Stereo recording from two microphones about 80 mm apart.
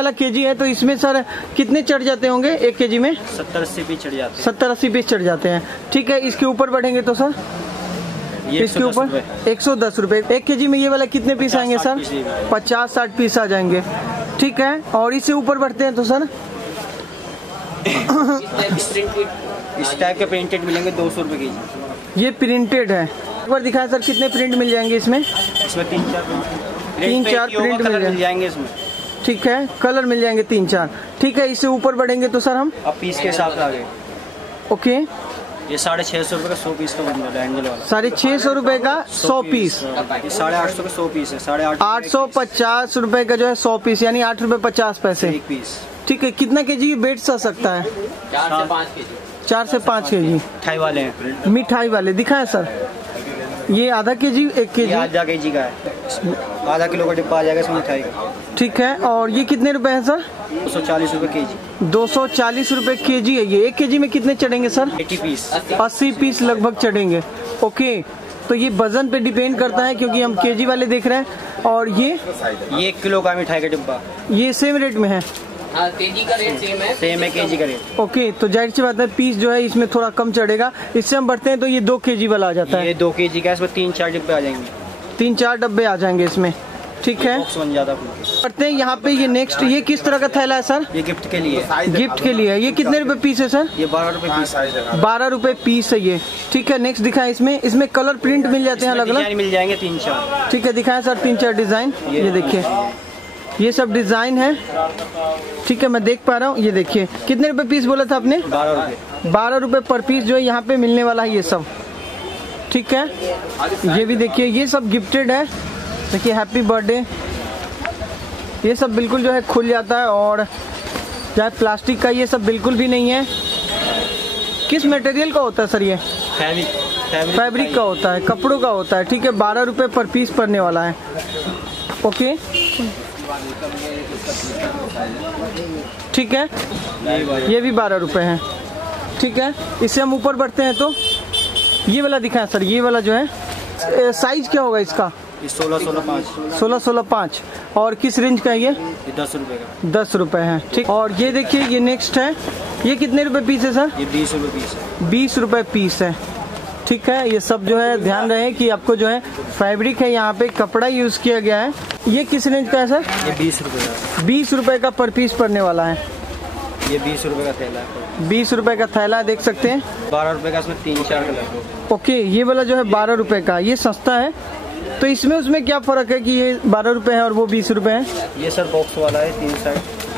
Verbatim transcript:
वाला केजी है तो इसमें सर कितने चढ़ जाते होंगे एक केजी में? सत्तर अस्सी पीस चढ़ जाते हैं। सत्तर अस्सी पीस चढ़ जाते हैं। ठीक है, इसके ऊपर बढ़ेंगे तो सर इसके ऊपर एक सौ दस रुपए। एक केजी में ये वाला कितने पीस आएंगे सर? पचास साठ पीस आ जाएंगे। ठीक है, और इससे ऊपर बढ़ते हैं तो सर इस टाइप के प्रिंटेड मिलेंगे दो सौ रुपए के जी। ये प्रिंटेड है, एक बार दिखाएं सर कितने प्रिंट मिल जाएंगे इसमें? इसमें तीन चार तीन चार प्रिंट मिल जाएंगे इसमें। ठीक है, कलर मिल जाएंगे तीन चार। ठीक है, इससे ऊपर बढ़ेंगे तो सर हम अब पीस के हिसाब से आगे। ओके, ये साढ़े छह सौ रुपए का सौ पीस का बंडल है एंगल वाला। साढ़े छह सौ रुपए का सौ पीस, साढ़े आठ सौ का सौ पीस है। साढ़े आठ आठ सौ पचास रुपए का जो है सौ पीस, यानी आठ रुपए पचास पैसे एक पीस। ठीक है, कितना केजी वेट सा सकता है? चार से पाँच केजी। चार से पाँच केजी मिठाई वाले हैं। मिठाई वाले दिखाएं सर। ये आधा केजी एक केजी आधा केजी का है, आधा किलो का डिब्बा आ जाएगा इसमें मिठाई का। ठीक है, और ये कितने रुपए है सर? दो सौ चालीस रुपए के जी। दो सौ चालीस रुपए के जी है ये। एक केजी में कितने चढ़ेंगे सर? अस्सी पीस। अस्सी पीस लगभग चढ़ेंगे। ओके, तो ये वजन पे डिपेंड करता है क्योंकि हम केजी वाले देख रहे हैं। और ये ये एक किलो का मिठाई का डिब्बा, ये सेम रेट में है? हाँ, केजी का रेट सेम है। सेम है केजी का रेट। ओके, तो जाहिर सी बात है पीस जो है इसमें थोड़ा कम चढ़ेगा। इससे हम बढ़ते हैं तो ये दो केजी वाला आ जाता है। ये दो केजी का, इसमें तीन चार डिब्बे आ जाएंगे। तीन चार डब्बे आ जाएंगे इसमें। ठीक है, बन जाता बढ़ते हैं यहाँ पे। ये नेक्स्ट, ये किस तरह का थैला है सर? ये गिफ्ट के लिए। गिफ्ट के लिए। ये कितने रुपए पीस है सर? ये बारह रुपए पीस। बारह रुपए पीस है ये। ठीक है, नेक्स्ट दिखाएं। इसमें इसमें कलर प्रिंट मिल जाते हैं अलग अलग? मिल जाएंगे तीन चार। ठीक है, दिखाएं सर तीन चार डिजाइन। ये देखिए, ये सब डिजाइन है। ठीक है, मैं देख पा रहा हूँ। ये देखिए, कितने रुपए पीस बोला था आपने? बारह रुपए। बारह रुपए पर पीस जो है यहाँ पे मिलने वाला है ये सब। ठीक है, ये भी देखिए, ये सब गिफ्टेड है। देखिए, हैप्पी बर्थडे, ये सब बिल्कुल जो है खुल जाता है। और चाहे प्लास्टिक का, ये सब बिल्कुल भी नहीं है। किस मटेरियल का होता है सर ये? फैब्रिक। फैब्रिक का होता है, कपड़ों का होता है। ठीक है, बारह रुपए पर पीस पड़ने वाला है। ओके, ठीक है, ये भी बारह रुपए है। ठीक है, इससे हम ऊपर बढ़ते हैं तो ये वाला दिखाएं सर। ये वाला जो है साइज क्या होगा इसका? सोलह सोलह पाँच। सोलह सोलह पाँच। और किस रेंज का है ये? दस रुपए का। दस रुपए है। ठीक, और ये देखिए, ये नेक्स्ट है। ये कितने रुपए पीस है सर? ये बीस रुपए पीस है। बीस रुपए पीस है। ठीक है, ये सब जो है ध्यान रहे कि आपको जो है फैब्रिक है, यहाँ पे कपड़ा यूज किया गया है। ये किस रेंज का है सर? ये बीस रुपए का। बीस रुपए का पर पीस पड़ने वाला है। ये बीस रुपए का थैला है। बीस रुपए का थैला देख सकते हैं। बारह रुपए का, इसमें तीन चार कलर। ओके, ये वाला जो है बारह रुपए का, ये सस्ता है। तो इसमें उसमें क्या फर्क है कि ये बारह रुपए है और वो बीस रुपए है? ये सर बॉक्स वाला है, तीन साइड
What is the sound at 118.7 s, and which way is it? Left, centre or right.
Speech, right.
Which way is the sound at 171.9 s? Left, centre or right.
Right.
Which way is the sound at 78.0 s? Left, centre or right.
Right.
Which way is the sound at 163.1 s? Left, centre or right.
Centre.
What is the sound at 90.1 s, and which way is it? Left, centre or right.
Speech, centre.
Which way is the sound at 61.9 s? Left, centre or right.
Centre.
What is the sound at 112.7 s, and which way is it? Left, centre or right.
Speech, right.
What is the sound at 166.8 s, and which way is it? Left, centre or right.
Speech, centre.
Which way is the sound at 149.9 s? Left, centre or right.
Centre.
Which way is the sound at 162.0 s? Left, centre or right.
Right.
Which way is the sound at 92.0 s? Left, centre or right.
Centre.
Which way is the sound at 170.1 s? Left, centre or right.
Centre.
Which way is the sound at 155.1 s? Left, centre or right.
Centre.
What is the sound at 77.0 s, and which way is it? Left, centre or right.
Speech, centre.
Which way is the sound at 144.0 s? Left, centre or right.
Right.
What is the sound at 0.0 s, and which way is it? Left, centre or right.
Speech, right.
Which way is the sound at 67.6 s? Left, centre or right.
Right.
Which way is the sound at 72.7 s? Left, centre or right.
Centre.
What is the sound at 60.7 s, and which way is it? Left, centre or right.
A man's voice, centre.